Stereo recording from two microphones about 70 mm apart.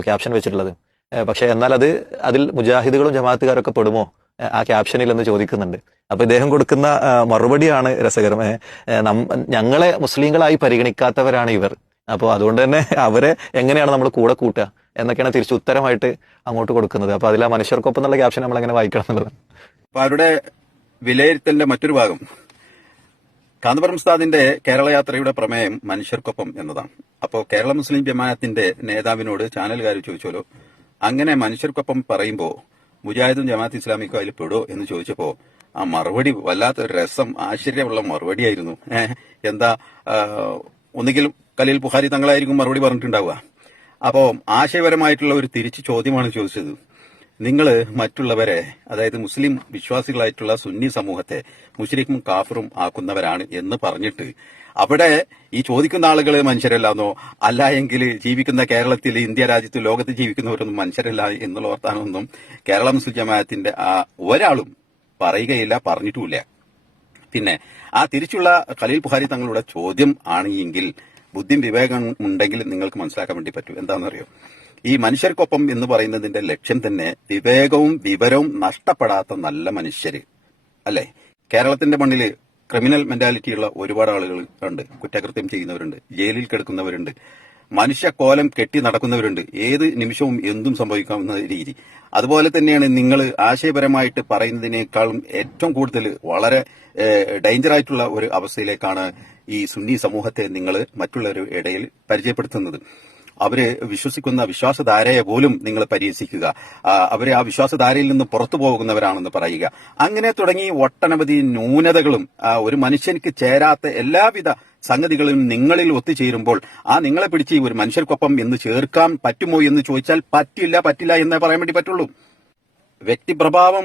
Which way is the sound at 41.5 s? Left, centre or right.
Right.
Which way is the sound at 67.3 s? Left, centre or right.
Right.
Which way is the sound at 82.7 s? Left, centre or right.
Right.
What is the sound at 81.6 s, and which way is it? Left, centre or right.
A man's voice, right.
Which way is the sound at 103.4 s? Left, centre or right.
Right.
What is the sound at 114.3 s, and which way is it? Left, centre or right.
Speech, right.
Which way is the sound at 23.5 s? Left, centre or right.
Right.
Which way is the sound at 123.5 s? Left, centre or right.
Right.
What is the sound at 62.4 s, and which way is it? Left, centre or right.
Speech, right.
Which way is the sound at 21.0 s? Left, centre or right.
Right.